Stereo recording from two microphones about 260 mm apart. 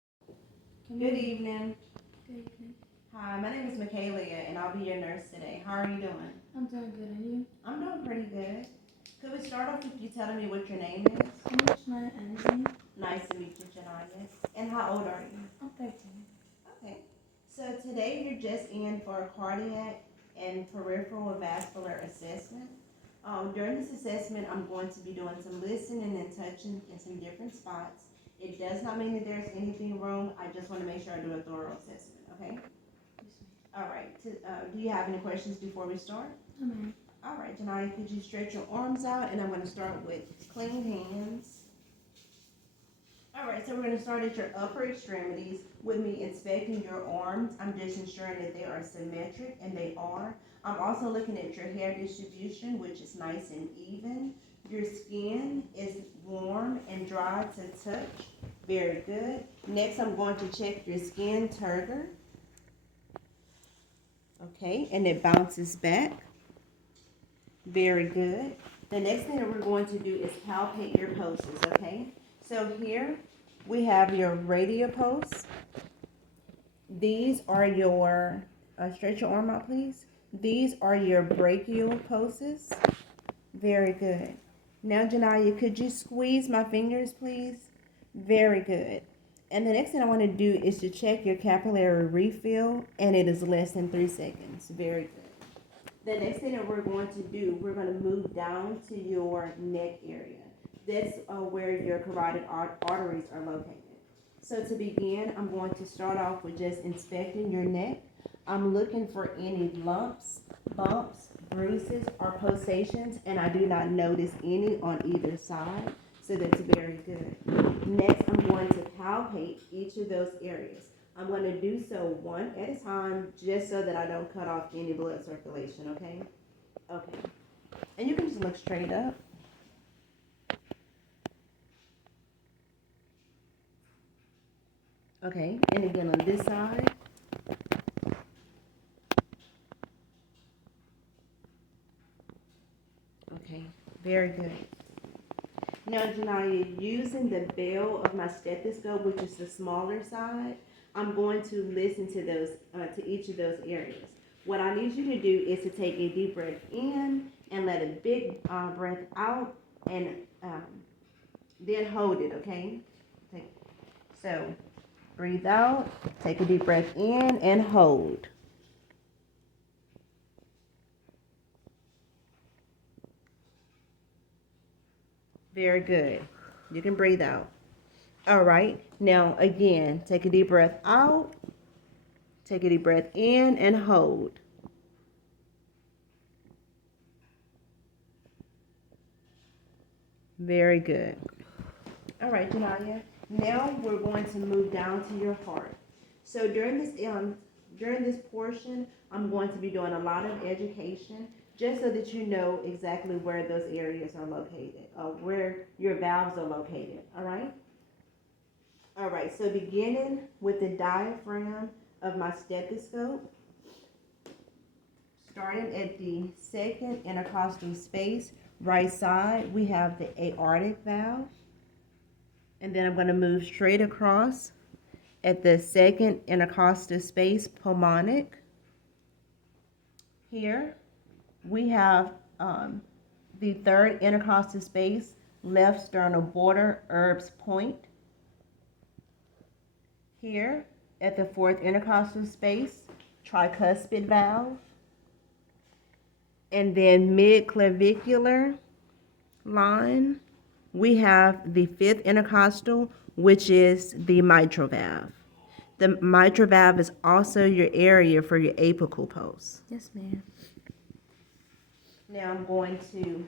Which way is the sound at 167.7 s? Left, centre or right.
Left.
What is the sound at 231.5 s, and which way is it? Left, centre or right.
Speech, left.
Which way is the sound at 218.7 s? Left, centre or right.
Left.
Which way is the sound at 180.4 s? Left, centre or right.
Left.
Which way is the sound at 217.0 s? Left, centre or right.
Centre.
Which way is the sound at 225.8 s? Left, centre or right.
Left.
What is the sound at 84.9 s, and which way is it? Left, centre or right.
A woman's voice, left.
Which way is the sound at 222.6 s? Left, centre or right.
Left.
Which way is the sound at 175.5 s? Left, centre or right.
Left.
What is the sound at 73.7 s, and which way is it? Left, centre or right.
A woman's voice, centre.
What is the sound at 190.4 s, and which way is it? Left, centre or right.
A woman's voice, left.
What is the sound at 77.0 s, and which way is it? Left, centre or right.
A woman's voice, left.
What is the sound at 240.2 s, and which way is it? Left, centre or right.
Speech, left.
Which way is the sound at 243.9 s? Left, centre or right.
Left.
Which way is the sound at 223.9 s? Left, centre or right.
Left.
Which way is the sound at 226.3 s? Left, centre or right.
Left.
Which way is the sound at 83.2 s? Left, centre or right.
Left.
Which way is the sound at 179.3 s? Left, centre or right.
Left.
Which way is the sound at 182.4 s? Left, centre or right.
Left.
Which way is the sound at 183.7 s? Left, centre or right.
Left.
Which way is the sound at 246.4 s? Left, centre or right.
Left.